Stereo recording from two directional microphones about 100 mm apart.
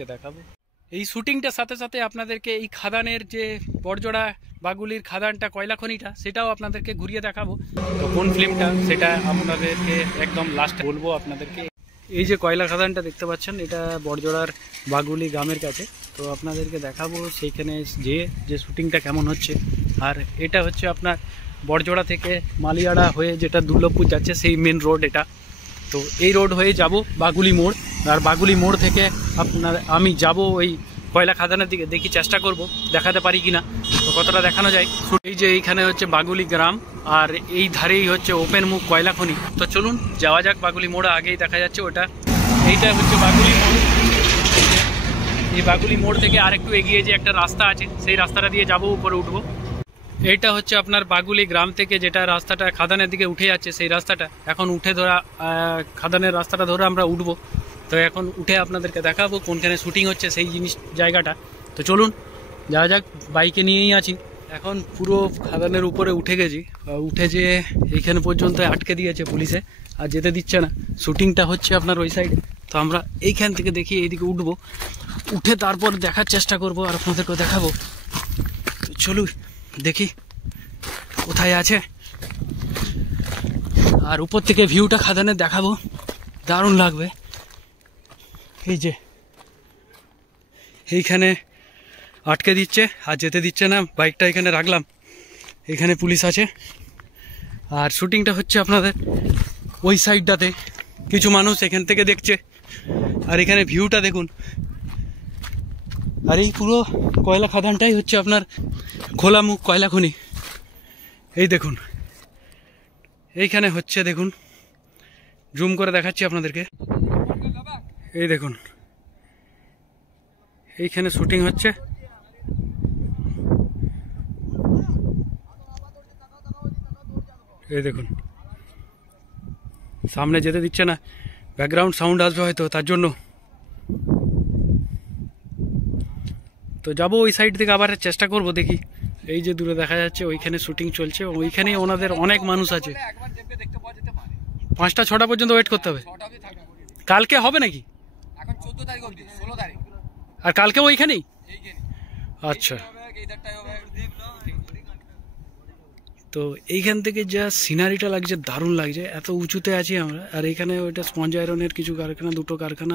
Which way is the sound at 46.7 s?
15° left (ahead or behind).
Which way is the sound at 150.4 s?
30° left (ahead or behind).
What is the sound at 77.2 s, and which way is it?
Speech, 45° left (ahead or behind).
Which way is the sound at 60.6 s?
55° left (ahead or behind).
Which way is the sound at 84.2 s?
85° left.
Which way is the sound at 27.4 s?
65° left (ahead or behind).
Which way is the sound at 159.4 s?
15° left (ahead or behind).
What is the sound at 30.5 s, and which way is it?
Speech, 25° left (ahead or behind).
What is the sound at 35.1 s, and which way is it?
Speech, 10° left (ahead or behind).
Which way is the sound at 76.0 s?
45° left (ahead or behind).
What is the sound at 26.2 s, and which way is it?
Speech, 25° left (ahead or behind).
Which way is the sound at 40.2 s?
Centre (ahead or behind).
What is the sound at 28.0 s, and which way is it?
Speech, 35° left (ahead or behind).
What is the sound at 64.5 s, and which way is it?
Speech, 25° left (ahead or behind).